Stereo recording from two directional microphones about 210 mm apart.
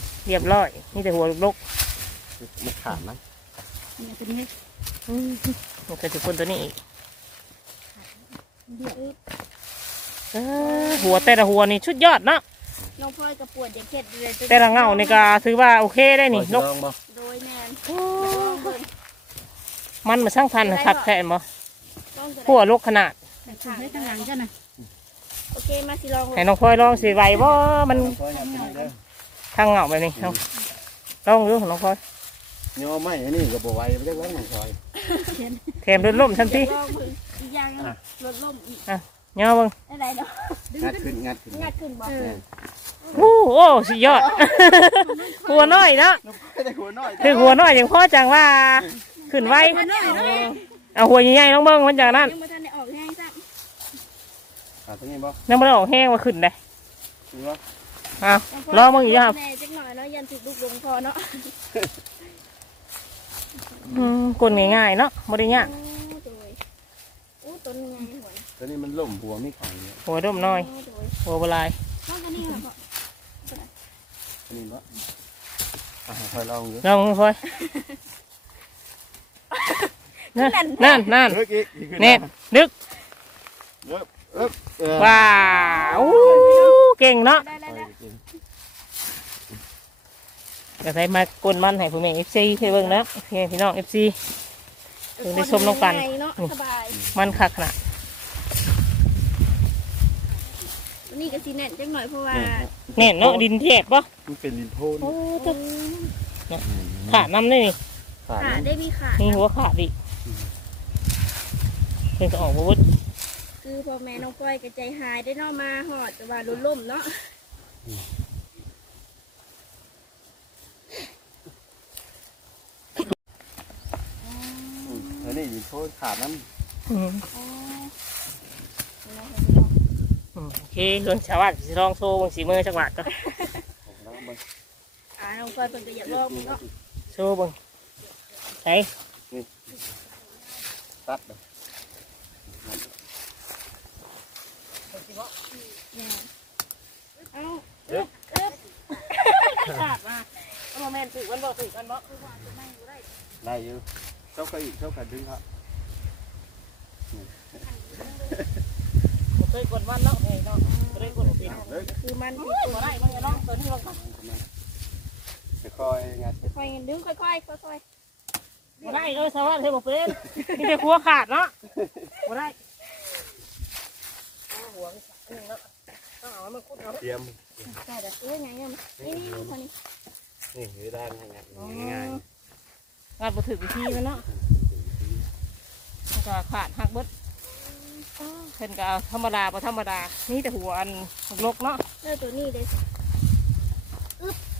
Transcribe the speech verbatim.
เรียบร้อยนี่แต่หัวลูกๆมันขาดมั้งนี่ตัวนี้มันก็จะคนตัวนี้อีกหัวแต่ละหัวนี่ชุดยอดเนาะน้องพลอยกระปวดอย่างเข็ดเลยแต่ละเงานี่ก็ถือว่าโอเคได้นี่นกโดยแมนมันมาสร้างพันธุ์ขับแทนบ่หัวลูกขนาดให้ตั้งหลังจ้ะนะโอเคมาสิลองให้น้องพลอยลองสิไหวบ่มันทางเงาไปนี่ลองดูน้องพลอยยอไม่อันนี้ก็บ่ไหวไม่ได้แล้วน้องพลอยแถมรถล่มทันทีอีกอย่างรถล่มอีกอ่ะยอมึงอะไรเนาะงัดขึ้นงัดขึ้นงัดขึ้นบ่โอ้โหสุดยอดหัวน้อยเนาะคือหัวน้อยอย่างพ่อจังว่าขึ้นไวเอาหัวใหญ่ๆน้องเบิ้งมันจากนั้นยังไม่ทันได้ออกแห้งจ้ะอ่าตรงนี้บ่ยังไม่ได้ออกแห้งว่าขึ้นได้อ้าวรอมึงอีกครับแม่จังหน่อยเนาะยันติดลูกลงคอเนาะอืมกลง่ายๆเนาะไม่ได้ยากโอ้ต้นใหญ่หัวตัวนี้มันล่มหัวไม่ไข่หัวร่มน้อยหัวบลายอันนี้บ่คอยลองลองคอยนั่นนั่นนั่นเน็ตดึกว้าวเก่งเนาะจะใส่มากลมันให้ผู้แม่เอฟซีให้เบิ่งนะโอเคพี่น้องเอฟซีถึงได้ชมน้องกันมันคักขนาดนี่ก็สีแน่นจังหน่อยเพราะว่าแน่นเนาะดินเทปป่ะมันเป็นดินโพนโอ้ขาดน้ำได้ไหมขาดได้มีขาดมีหัวขาดดิเพิ่งจะออกมาวุ้นคือพ่อแม่น้องก้อยกระใจหายได้นอกมาหอดแต่ว่าลุ้นล่มเนาะอันนี้ดินโพนขาดน้ำโอเคเรื่องชาวบ้านสิลองโซ่บางสีมือจังหวัดก็อ่าน้องก้อยเป็นก็อยากลองมึงเนาะโซ่บางใช่ตัดเลยเอาเอ๊บเอ๊บขาดมาโมเมนต์ตื่นวันบอกตื่นวันบอกได้อยู่เจ้าก็อีกเจ้าก็ดึงครับเคยกดมันเนาะเฮ้ยเนาะเคยกดปีนคือมันตัวไรมันจะร้องตัวนี้ลงก่อนค่อยๆงัดค่อยๆดึงค่อยๆค่อยๆตัวไรเลยสวัสดิ์เธอบอกเป็นนี่จะหัวขาดเนาะตัวไรหัวนี่เนาะต้องเอามันคุดเอาเตรียมใช่แต่เอ้ยไงเนี่ยนี่นี่คนนี้นี่คือด้านงัดง่ายๆงัดมาถึงทีแล้วเนาะก็ขาดหักเบิดเพิ่นก็ธรรมดาพอธรรมดานี่แต่หัวอันลกเนาะเออตัวนี้เลยอึ๊บ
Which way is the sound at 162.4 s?
25° right (ahead or behind).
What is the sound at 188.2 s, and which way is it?
Speech, 5° right (ahead or behind).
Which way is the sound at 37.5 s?
60° left (ahead or behind).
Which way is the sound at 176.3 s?
10° left (ahead or behind).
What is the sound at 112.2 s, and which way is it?
Speech, 30° left (ahead or behind).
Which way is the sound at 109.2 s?
30° left (ahead or behind).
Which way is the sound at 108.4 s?
50° left (ahead or behind).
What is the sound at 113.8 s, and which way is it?
Speech, 50° left (ahead or behind).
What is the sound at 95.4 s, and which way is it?
Speech, centre (ahead or behind).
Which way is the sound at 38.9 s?
Centre (ahead or behind).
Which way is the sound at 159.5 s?
20° right (ahead or behind).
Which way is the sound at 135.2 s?
50° left (ahead or behind).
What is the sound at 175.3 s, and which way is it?
Dog, 5° right (ahead or behind).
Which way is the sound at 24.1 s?
40° right (ahead or behind).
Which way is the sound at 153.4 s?
Centre (ahead or behind).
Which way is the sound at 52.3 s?
50° left (ahead or behind).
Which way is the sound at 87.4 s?
Centre (ahead or behind).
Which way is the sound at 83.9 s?
25° right (ahead or behind).